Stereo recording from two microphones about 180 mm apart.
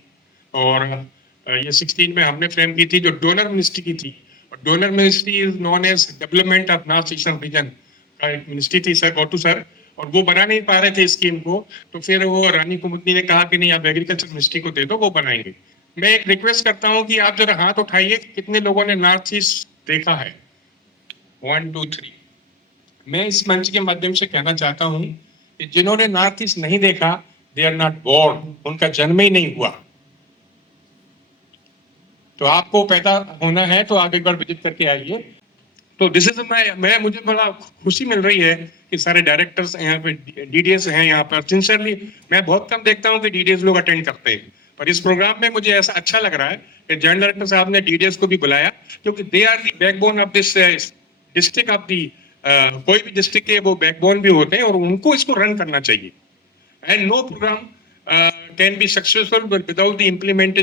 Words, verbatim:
और ये सिक्सटीन में हमने फ्रेम की थी जो डोनर मिनिस्ट्री की थी। Donor ministry is known as development of north eastern region का एक मिनिस्ट्री थी सर गोटू सर, और वो बना नहीं पा रहे थे स्कीम को, तो फिर वो रानी कुमुदनी ने कहा कि नहीं आप एग्रीकल्चर मिनिस्ट्री को दे दो, वो बनाएंगे। मैं एक रिक्वेस्ट करता हूँ कि आप जरा हाथ उठाइए कितने लोगों ने नॉर्थ ईस्ट देखा है। One two three. मैं इस मंच के माध्यम से कहना चाहता हूँ कि जिन्होंने नॉर्थ ईस्ट नहीं देखा दे आर नॉट बोर्न, उनका जन्म ही नहीं हुआ। तो आपको पैदा होना है तो आप एक बार विजिट करके आइए। तो दिस इज मैं मैं मुझे बड़ा खुशी मिल रही है कि सारे डायरेक्टर्स यहाँ पे डीडीएस हैं यहाँ पर। सिंसियरली मैं बहुत कम देखता हूँ कि डीडीएस लोग अटेंड करते हैं, पर इस प्रोग्राम में मुझे ऐसा अच्छा लग रहा है कि जनरल डायरेक्टर साहब ने डीडीएस को भी बुलाया, क्योंकि they are the backbone of this district of the कोई भी डिस्ट्रिक्ट के वो बैकबोन भी होते हैं और उनको इसको रन करना चाहिए। And no programme can be successful without the implementation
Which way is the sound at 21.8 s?
35° left (ahead or behind).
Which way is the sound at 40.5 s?
55° left (ahead or behind).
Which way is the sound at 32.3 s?
20° left (ahead or behind).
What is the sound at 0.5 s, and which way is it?
Speech, 55° left (ahead or behind).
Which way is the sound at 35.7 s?
55° left (ahead or behind).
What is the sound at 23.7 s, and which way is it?
A man's voice, 25° left (ahead or behind).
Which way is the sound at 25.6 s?
20° left (ahead or behind).